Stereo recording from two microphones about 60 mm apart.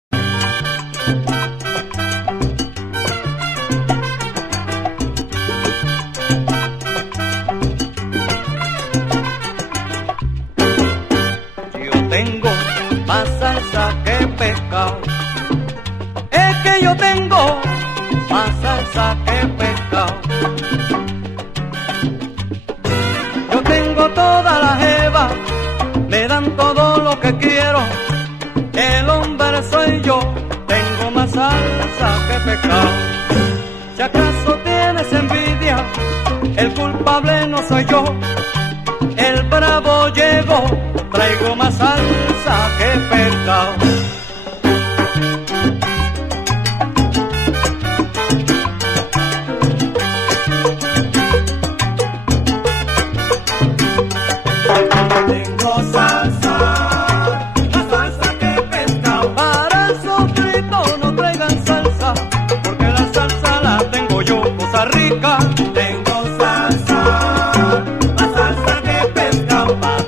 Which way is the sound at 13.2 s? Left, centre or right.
Left.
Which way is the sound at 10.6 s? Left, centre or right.
Left.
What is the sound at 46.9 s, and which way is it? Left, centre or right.
Salsa music, left.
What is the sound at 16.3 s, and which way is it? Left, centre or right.
Music, left.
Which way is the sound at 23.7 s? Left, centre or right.
Left.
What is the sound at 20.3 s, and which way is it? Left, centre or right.
Salsa music, left.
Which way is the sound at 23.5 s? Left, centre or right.
Left.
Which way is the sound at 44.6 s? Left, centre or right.
Left.